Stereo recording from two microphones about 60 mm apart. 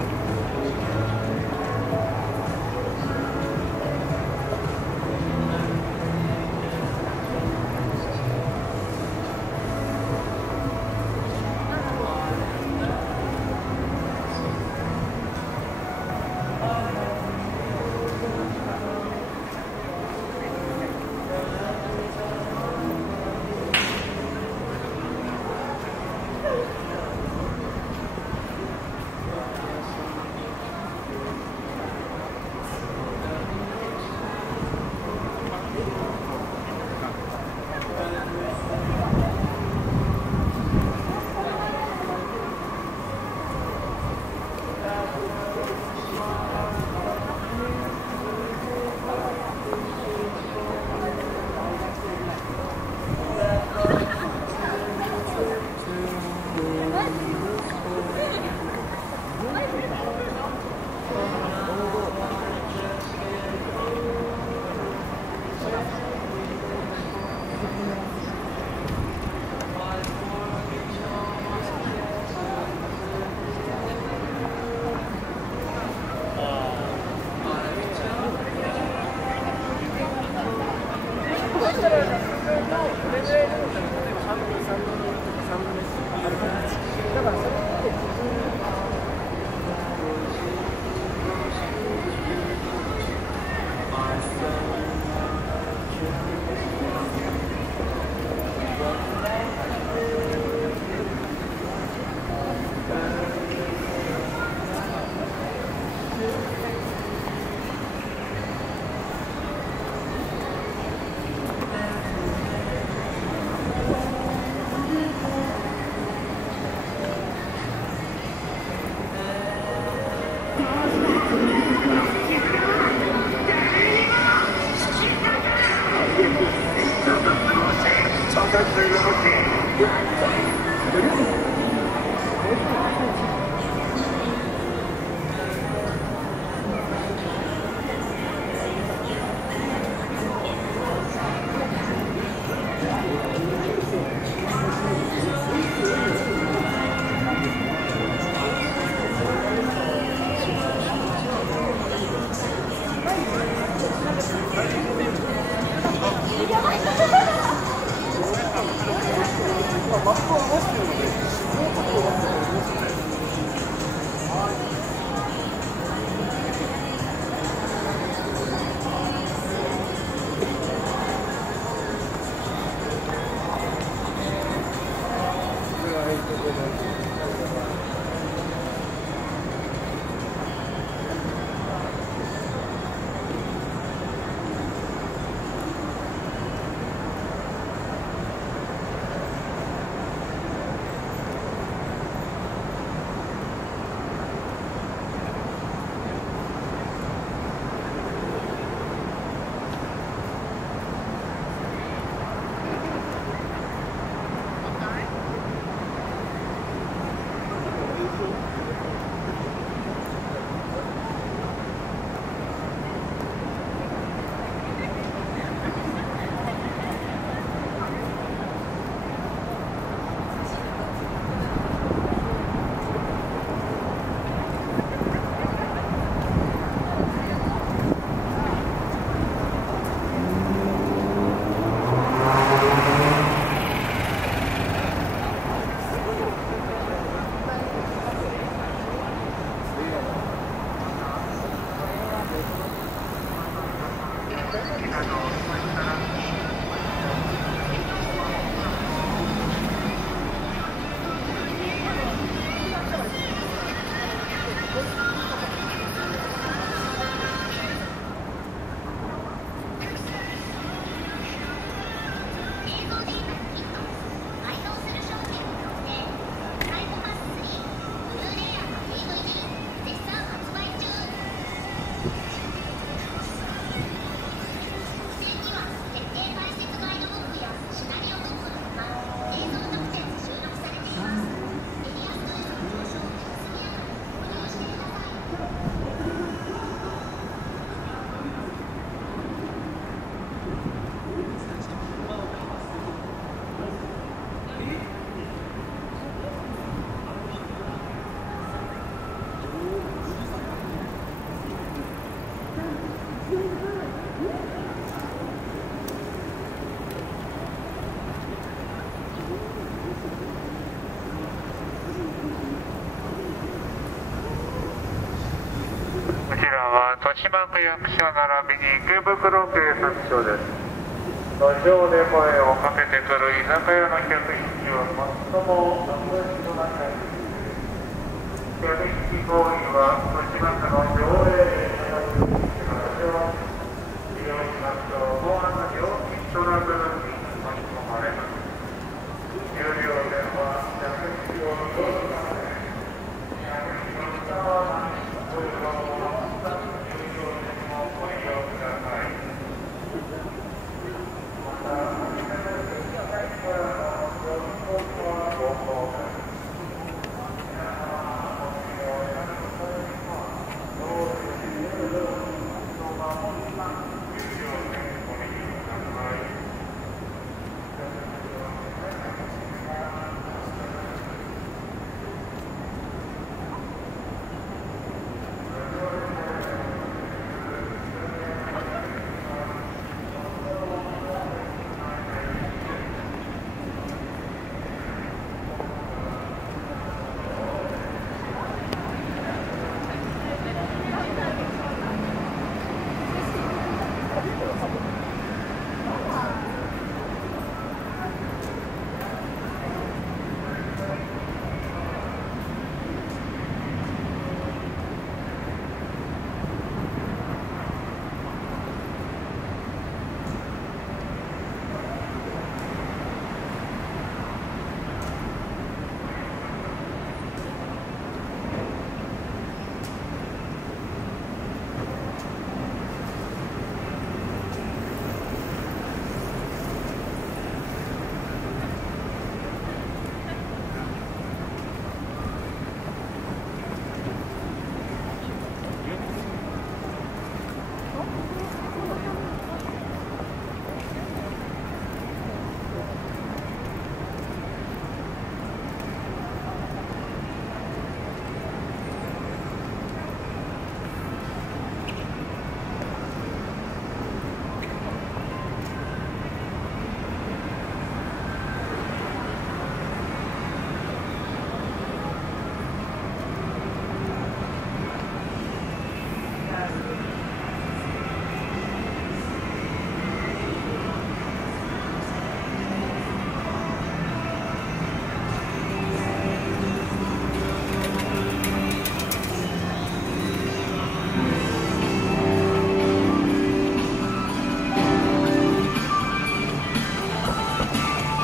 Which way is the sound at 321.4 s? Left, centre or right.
Right.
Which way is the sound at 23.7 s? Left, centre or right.
Right.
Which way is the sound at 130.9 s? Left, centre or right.
Left.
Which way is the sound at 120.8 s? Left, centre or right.
Left.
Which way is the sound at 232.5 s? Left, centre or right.
Right.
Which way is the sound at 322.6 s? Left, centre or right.
Right.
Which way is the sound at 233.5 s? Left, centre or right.
Right.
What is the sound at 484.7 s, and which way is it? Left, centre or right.
Music, left.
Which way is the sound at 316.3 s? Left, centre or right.
Right.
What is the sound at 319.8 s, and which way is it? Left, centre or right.
A man's voice, right.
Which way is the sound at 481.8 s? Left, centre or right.
Left.